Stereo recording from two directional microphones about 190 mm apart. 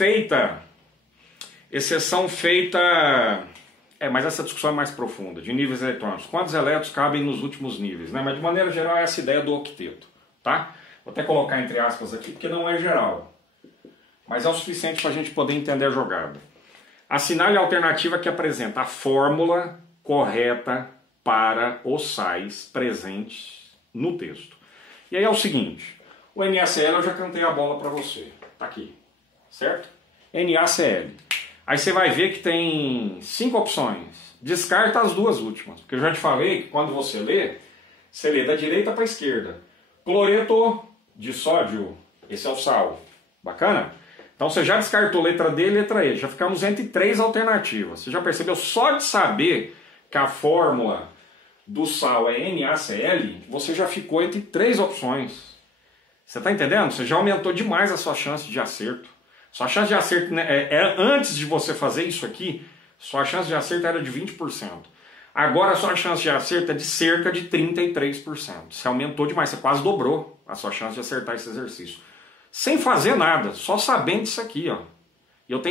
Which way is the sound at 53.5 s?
40° left (ahead or behind).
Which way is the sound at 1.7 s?
5° left (ahead or behind).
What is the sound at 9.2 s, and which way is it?
Speech, 40° left (ahead or behind).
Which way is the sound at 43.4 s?
20° left (ahead or behind).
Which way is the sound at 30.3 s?
30° left (ahead or behind).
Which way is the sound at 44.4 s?
5° left (ahead or behind).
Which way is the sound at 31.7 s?
5° left (ahead or behind).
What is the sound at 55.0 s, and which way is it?
Speech, 10° left (ahead or behind).